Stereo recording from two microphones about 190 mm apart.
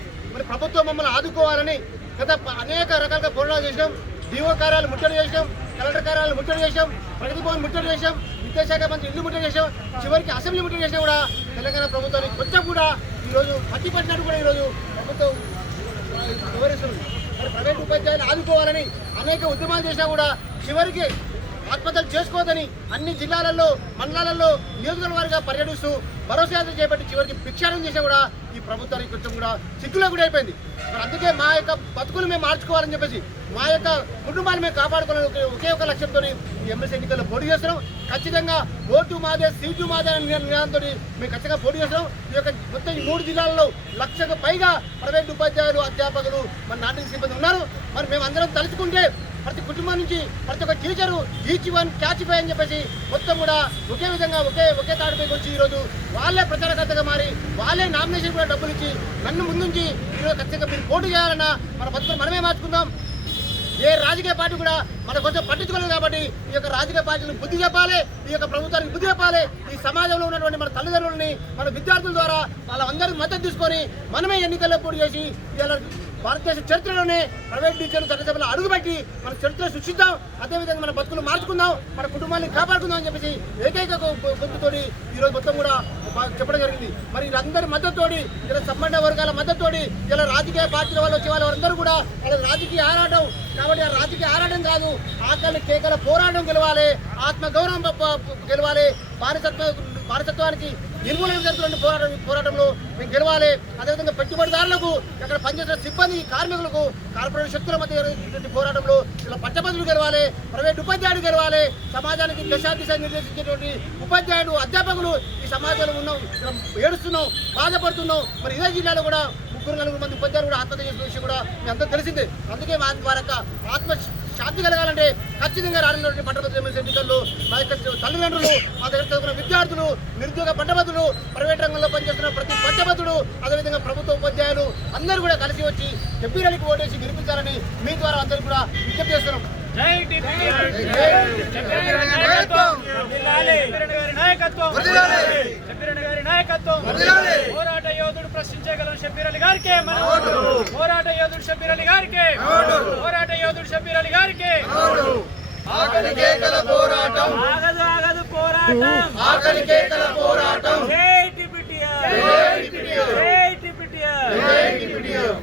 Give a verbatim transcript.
మరి ప్రభుత్వం మమ్మల్ని ఆదుకోవాలని గత అనేక రకాలుగా పోరాటాలు చేసినాం. డిఓ కార్యాలు ముట్టడి చేసినాం, కలెక్టర్ కార్యాలను ముట్టడి చేసాం, ప్రగతి భవన్ ముట్టడి చేసాం, విద్యాశాఖ మంత్రి ఇల్లు ముట్టడి చేసాం, చివరికి అసెంబ్లీ ముట్టడి చేసినా కూడా తెలంగాణ ప్రభుత్వానికి కొంచెం కూడా ఈరోజు పత్తి పట్టినట్టు కూడా ఈరోజు ప్రభుత్వం వివరిస్తుంది. మరి ప్రైవేట్ ఉపాధ్యాయులు ఆదుకోవాలని అనేక ఉద్యమాలు చేసినా కూడా చివరికి ఆత్మహత్యలు చేసుకోవద్దని అన్ని జిల్లాలలో మండలాలలో నియోజకవర్గాలుగా పర్యటిస్తూ భరోసా యాత్ర చేపట్టి చివరికి భిక్షాటన చేసినా కూడా ఈ ప్రభుత్వానికి కొంచెం కూడా సిగ్గులో కూడా అయిపోయింది. మరి అందుకే మా యొక్క బతుకులు మేము మార్చుకోవాలని చెప్పేసి మా యొక్క కుటుంబాన్ని మేము కాపాడుకోవాలని ఒకే ఒక లక్ష్యంతో ఈ ఎమ్మెల్సీ ఎన్నికల్లో పోటీ చేస్తున్నాం. ఖచ్చితంగా ఓటు మాదే సీటు మాదే అనే నినాదంతో మేము ఖచ్చితంగా పోటీ చేస్తున్నాం. ఈ యొక్క మొత్తం ఈ మూడు జిల్లాల్లో లక్షకు పైగా ప్రైవేట్ ఉపాధ్యాయులు అధ్యాపకులు మన నాటిక సిబ్బంది ఉన్నారు. మరి మేము అందరం తలుచుకుంటే ప్రతి కుటుంబం నుంచి ప్రతి ఒక్క టీచరు ఈచ్ వన్ క్యాచ్ ఫై అని చెప్పేసి మొత్తం కూడా ఒకే విధంగా ఒకే ఒకే తాడిపైకి వచ్చి ఈరోజు వాళ్ళే ప్రచారకర్తగా మారి వాళ్ళే నామినేషన్ కూడా డబ్బులు ఇచ్చి నన్ను ముందుంచి ఈరోజు ఖచ్చితంగా మీరు పోటీ చేయాలన్నా మన బతుకులు మనమే మార్చుకుందాం. ఏ రాజకీయ పార్టీ కూడా మన కొంచెం పట్టించుకోలేదు కాబట్టి ఈ యొక్క రాజకీయ పార్టీలను బుద్ధి చెప్పాలి, ఈ యొక్క ప్రభుత్వానికి బుద్ధి చెప్పాలి. ఈ సమాజంలో ఉన్నటువంటి మన తల్లిదండ్రులని మన విద్యార్థుల ద్వారా వాళ్ళందరికీ మద్దతు తీసుకొని మనమే ఎన్నికల్లో పోటీ చేసి ఇలా భారతదేశ చరిత్రలోనే ప్రైవేట్ టీచర్లు చట్టసభలో అడుగుపెట్టి మన చరిత్ర సృష్టిద్దాం. అదేవిధంగా మన బతుకులు మార్చుకుందాం, మన కుటుంబాన్ని కాపాడుకుందాం అని చెప్పేసి ఏకైక గొంతుతోటి ఈరోజు మొత్తం కూడా చెప్పడం జరిగింది. మరి వీళ్ళందరి మద్దతుతోటి ఇలా సంబంధ వర్గాల మద్దతుతోటి ఇలా రాజకీయ పార్టీల వాళ్ళు వచ్చే వాళ్ళందరూ కూడా వాళ్ళ రాజకీయ ఆరాటం కాబట్టి ఆ రాజకీయ ఆరాటం కాదు, ఆకలి కేకల పోరాటం గెలవాలి, ఆత్మగౌరవం గెలవాలి, బానిసత్వ బానిసత్వానికి నిర్మూలన జరుగుతున్న పోరాటం పోరాటంలో మేము గెలవాలి. అదేవిధంగా పెట్టుబడిదారులకు అక్కడ పనిచేసిన సిబ్బంది కార్మికులకు కార్పొరేట్ శక్తుల మధ్య పోరాటంలో ఇలా పట్టభద్రులు గెలవాలి, ప్రైవేట్ ఉపాధ్యాయుడు గెలవాలి, సమాజానికి దశా దిశ నిర్దేశించేటువంటి ఉపాధ్యాయుడు అధ్యాపకులు ఈ సమాజంలో ఉన్నాం, ఏడుస్తున్నాం, బాధపడుతున్నాం. మరి ఇదే జిల్లాలో కూడా ముగ్గురు నలుగురు మంది ఉపాధ్యాయులు కూడా ఆత్మహత్య చేసిన విషయం కూడా మీ అందరూ తెలిసిందే. అందుకే మా వారి యొక్క ఆత్మ శాంతి కలగాలంటే ఖచ్చితంగా రానున్నటువంటి పట్టభద్రుల ఎమ్మెల్సీ ఎన్నికల్లో మా యొక్క తల్లిదండ్రులు, మా దగ్గర చదువుకున్న విద్యార్థులు, నిరుద్యోగ పట్టభద్రులు, ప్రైవేట్ రంగంలో పనిచేస్తున్న ప్రతి పట్టభద్రుడు, అదేవిధంగా ప్రభుత్వ ఉపాధ్యాయులు అందరూ కూడా కలిసి వచ్చి ఎంపీలకి ఓటేసి గెలిపించాలని మీ ద్వారా అందరూ కూడా విజ్ఞప్తి చేస్తున్నాం. పోరాట యోధుడు ప్రశ్నించగలం షబ్బీర్ అలీ గారికి పోరాట యోధుడు షబ్బీర్ అలీ గారికి పోరాట యోధుడు షబ్బీర్ అలీ గారికి ఆకలి కేకల పోరాటం ఆగదు ఆగదు పోరాటం ఆకలి కేకల పోరాటం.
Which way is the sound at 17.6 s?
60° left (ahead or behind).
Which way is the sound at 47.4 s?
Centre (ahead or behind).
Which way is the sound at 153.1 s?
5° left (ahead or behind).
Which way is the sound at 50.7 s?
5° left (ahead or behind).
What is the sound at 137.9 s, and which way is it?
A man's voice, centre (ahead or behind).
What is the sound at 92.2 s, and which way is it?
Speech, 50° left (ahead or behind).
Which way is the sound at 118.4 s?
5° left (ahead or behind).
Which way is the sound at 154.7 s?
5° right (ahead or behind).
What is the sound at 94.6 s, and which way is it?
Vehicle, 55° left (ahead or behind).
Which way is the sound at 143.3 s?
25° left (ahead or behind).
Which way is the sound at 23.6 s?
Centre (ahead or behind).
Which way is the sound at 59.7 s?
Centre (ahead or behind).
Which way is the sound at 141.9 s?
10° right (ahead or behind).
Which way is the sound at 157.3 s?
15° left (ahead or behind).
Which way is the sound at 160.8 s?
20° left (ahead or behind).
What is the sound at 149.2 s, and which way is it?
Speech, 10° left (ahead or behind).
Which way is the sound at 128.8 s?
5° left (ahead or behind).